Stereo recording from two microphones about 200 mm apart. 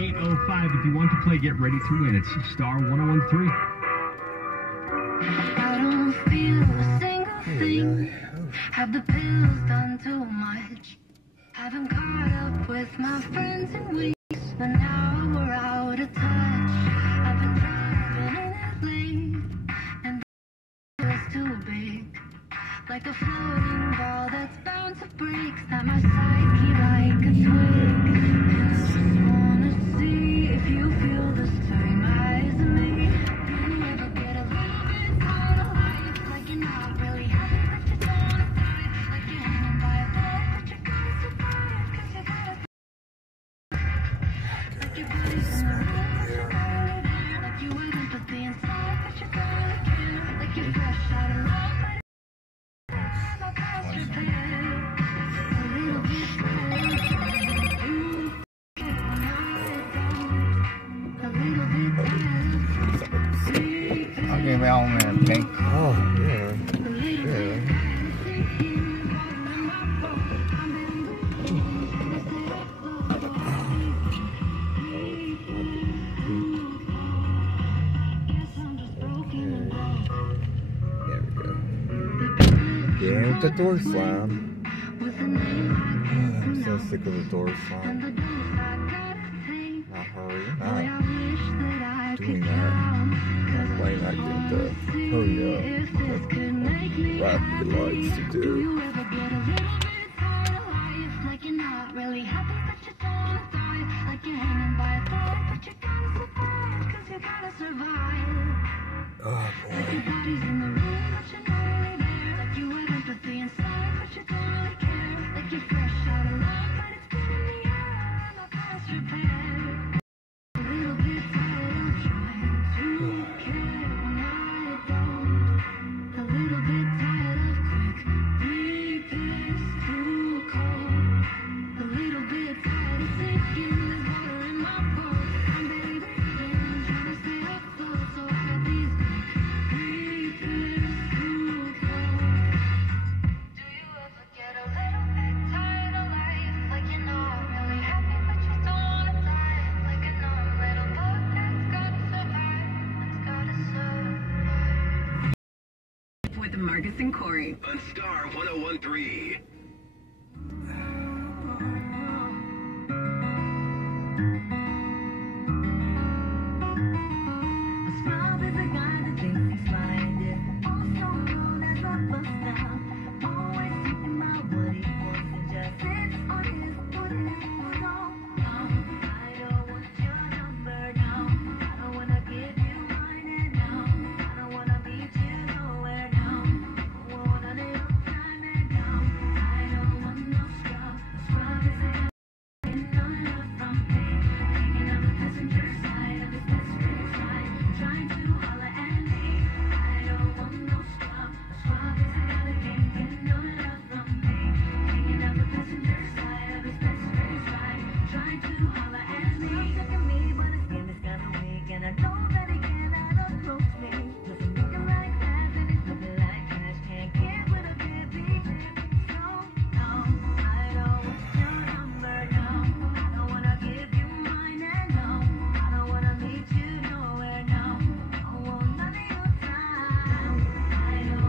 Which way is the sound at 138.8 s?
40° left (ahead or behind).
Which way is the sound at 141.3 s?
40° left (ahead or behind).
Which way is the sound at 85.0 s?
40° left (ahead or behind).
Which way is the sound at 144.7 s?
35° left (ahead or behind).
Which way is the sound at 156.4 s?
40° left (ahead or behind).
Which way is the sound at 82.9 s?
25° right (ahead or behind).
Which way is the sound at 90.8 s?
40° left (ahead or behind).